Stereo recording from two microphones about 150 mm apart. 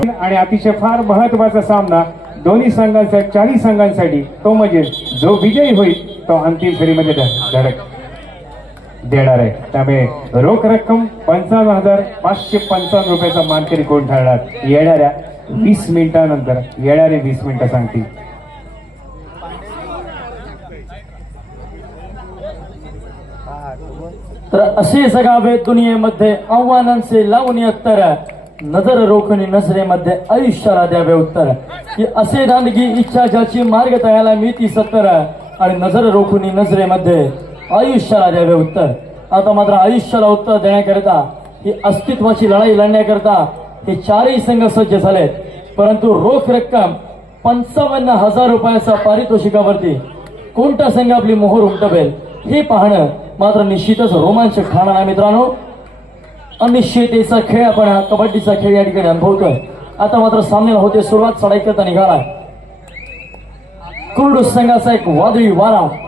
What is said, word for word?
आणि अतिशय फार महत्वाचा सामना दोन्ही संघांचा चारही संघांसाठी तो म्हणजे जो विजयी होईल तो अंतिम फेरीमध्ये धडक देणार आहे। त्यामुळे रोख रक्कम पंचावन्न हजार पाचशे पंचावन्न रुपयाचा मानकरी कोण ठरणार येणाऱ्या वीस मिनिटानंतर येणारे वीस मिनिटं सांगतील। तर असे जगावे दुनियेमध्ये आव्हानांचे लावणी उत्तर नजर रोखणी नजरेमध्ये आयुष्याला द्यावे उत्तर की असे दांडगी इच्छा ज्याची मार्ग तयाला मिळती सत्तर आणि नजर रोखणी नजरेमध्ये आयुष्याला द्यावे उत्तर। आता मात्र आयुष्याला उत्तर देण्याकरिता ही अस्तित्वाची लढाई लढण्याकरिता हे चारही संघ सज्ज झालेत, परंतु रोख रक्कम पंचावन्न हजार रुपयाचा पारितोषिकावरती कोणता संघ आपली मोहर उमटवेल हे पाहणं मात्र निश्चितच रोमांचक ठरणार आहे। मित्रांनो, अनिश्चिततेचा खेळ आपण हा कबड्डीचा खेळ या ठिकाणी अनुभवतोय। आता मात्र सामन्याला होते सुरुवात, चढाई करता निघाला कुर्डू संघाचा एक वादळी वारा।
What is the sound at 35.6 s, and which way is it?
A man's voice, 5° right (ahead or behind).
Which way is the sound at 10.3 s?
5° right (ahead or behind).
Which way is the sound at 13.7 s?
5° right (ahead or behind).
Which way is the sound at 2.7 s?
25° right (ahead or behind).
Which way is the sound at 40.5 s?
35° right (ahead or behind).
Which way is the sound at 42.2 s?
10° right (ahead or behind).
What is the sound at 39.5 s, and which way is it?
A man's voice, 20° right (ahead or behind).